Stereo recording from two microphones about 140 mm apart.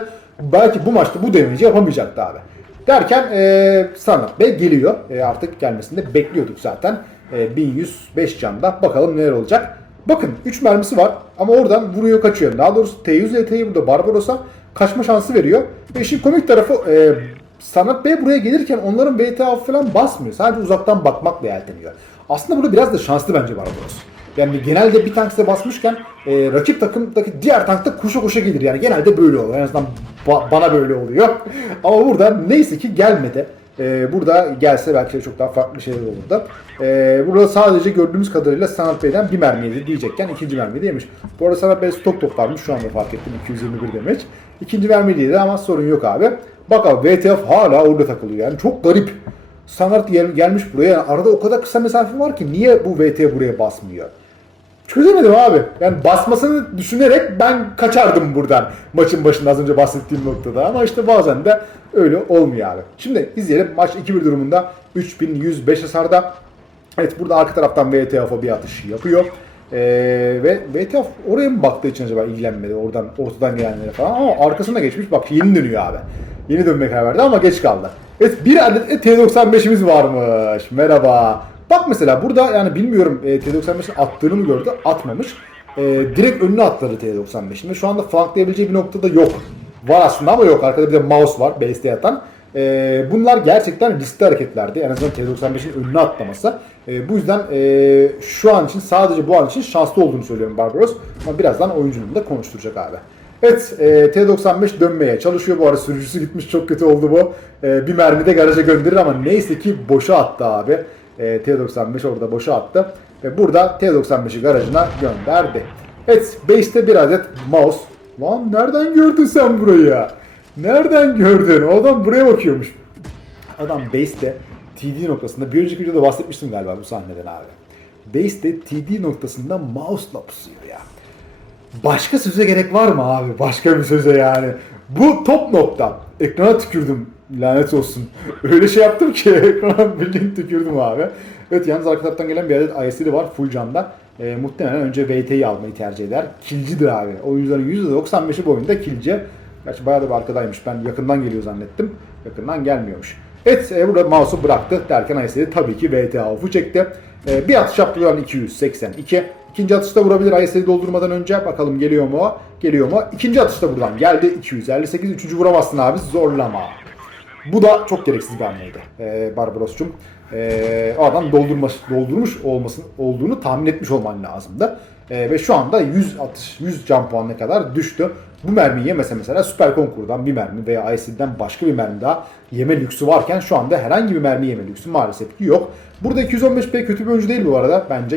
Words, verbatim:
belki bu maçta bu damage'i yapamayacaktı abi. Derken e, Sarnat Bey geliyor. E, artık gelmesini de bekliyorduk zaten. E, bin yüz beş canda. Bakalım neler olacak. Bakın üç mermisi var ama oradan vuruyor kaçıyor. Daha doğrusu T yüz L T'yi burada Barbaros'a kaçma şansı veriyor. Ve işin komik tarafı e, Sarnat Bey buraya gelirken onların V T A falan basmıyor. Sadece uzaktan bakmakla yelteniyor. Aslında burada biraz da şanslı bence Barbaros. Yani genelde bir tank size basmışken e, rakip takımdaki diğer tankta koşa koşa gelir. Yani genelde böyle oluyor. En azından ba- bana böyle oluyor. Ama burada neyse ki gelmedi. E, burada gelse belki çok daha farklı şeyler olurdu. E, burada sadece gördüğümüz kadarıyla Sarnat Bey'den bir mermi yedi diyecekken ikinci mermi yemiş. Bu arada Sarnat Bey stok toplarmış. Şu anda fark ettim. iki yüz yirmi bir demek. İkinci mermi yedi ama sorun yok abi. Bak abi V T F hala orada takılıyor. Yani çok garip. Sarnat gel- gelmiş buraya. Yani arada o kadar kısa mesafe var ki niye bu V T buraya basmıyor? Çözemedim abi. Yani basmasını düşünerek ben kaçardım buradan. Maçın başında az önce bahsettiğim noktada. Ama işte bazen de öyle olmuyor abi. Şimdi izleyelim. Maç iki bir durumunda. üç bin yüz beş hasarda. Evet burada arka taraftan V T F'a bir atış yapıyor. Ee, ve V T F oraya mı baktığı için acaba ilgilenmedi? Oradan ortadan gelenlere falan. Ama arkasına geçmiş. Bak yeni dönüyor abi. Yeni dönmeye karar verdi ama geç kaldı. Evet bir adet T doksan beş'imiz varmış. Merhaba. Bak mesela burada yani bilmiyorum e, T doksan beş'in attığını mı gördü? Atmamış. E, direkt önüne atladı T doksan beş'in ve şu anda flanklayabileceği bir noktada yok. Var aslında ama yok. Arkada bir de mouse var. Base'de yatan. E, bunlar gerçekten riskli hareketlerdi. En azından T doksan beş'in önüne atlaması. E, bu yüzden e, şu an için sadece bu an için şanslı olduğunu söylüyorum Barbaros. Ama birazdan oyuncunun da konuşturacak abi. Evet e, T doksan beş dönmeye çalışıyor. Bu arada sürücüsü gitmiş. Çok kötü oldu bu. E, bir mermi de garaja gönderir ama neyse ki boşa attı abi. T doksan beş orada boşa attı ve burada T doksan beş'i garajına gönderdi. Evet, base'te bir adet mouse. Lan nereden gördün sen burayı? Nereden gördün? O adam buraya bakıyormuş. Adam base'te T D noktasında, bir önceki videoda bahsetmiştim galiba bu sahneden abi. Base'te T D noktasında mouse'la pusuyor ya. Başka söze gerek var mı abi? Başka bir söze yani. Bu top nokta. Ekrana tükürdüm. Lanet olsun. Öyle şey yaptım ki ekrana bildiğin tükürdüm abi. Evet yalnız arka taraftan gelen bir adet I S D var full canda. E, muhtemelen önce V T'yi almayı tercih eder. Killcidir abi. Oyuncuların yüzde doksan beş'i bu oyunda killci. Gerçi bayağı da bir arkadaymış. Ben yakından geliyor zannettim. Yakından gelmiyormuş. Evet e, burada mouse'u bıraktı derken I S D tabii ki V T off'u çekti. E, bir atış yaptılar iki yüz seksen iki. İkinci atışta vurabilir I S D doldurmadan önce. Bakalım geliyor mu? Geliyor mu? İkinci atışta buradan geldi. iki yüz elli sekiz. Üçüncü vuramazsın abi. Zorlama. Bu da çok gereksiz bir hamleydi ee, Barbaros'cum. Ee, o adam doldurmuş, doldurmuş olmasın, olduğunu tahmin etmiş olman lazımdı. Ee, ve şu anda yüz atış, yüz can puanına kadar düştü. Bu mermiyi yemese mesela Süper Konkur'dan bir mermi veya I S D'den başka bir mermi daha yeme lüksü varken şu anda herhangi bir mermi yeme lüksü maalesef ki yok. Burada iki yüz on beş P kötü bir oyuncu değil bu arada bence.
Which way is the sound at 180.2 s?
45° right (ahead or behind).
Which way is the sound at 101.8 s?
25° right (ahead or behind).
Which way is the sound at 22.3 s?
30° right (ahead or behind).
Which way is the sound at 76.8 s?
30° right (ahead or behind).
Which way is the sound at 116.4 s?
30° right (ahead or behind).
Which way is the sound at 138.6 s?
30° right (ahead or behind).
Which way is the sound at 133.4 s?
35° right (ahead or behind).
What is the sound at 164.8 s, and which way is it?
Speech, 30° right (ahead or behind).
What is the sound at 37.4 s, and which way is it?
A man's voice, 30° right (ahead or behind).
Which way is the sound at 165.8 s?
Centre (ahead or behind).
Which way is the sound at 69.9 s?
35° left (ahead or behind).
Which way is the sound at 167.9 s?
30° left (ahead or behind).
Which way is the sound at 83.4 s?
Centre (ahead or behind).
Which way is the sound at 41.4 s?
30° right (ahead or behind).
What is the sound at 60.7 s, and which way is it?
Speech, 30° right (ahead or behind).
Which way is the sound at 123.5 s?
Centre (ahead or behind).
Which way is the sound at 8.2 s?
30° right (ahead or behind).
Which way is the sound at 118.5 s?
25° right (ahead or behind).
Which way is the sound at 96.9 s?
30° right (ahead or behind).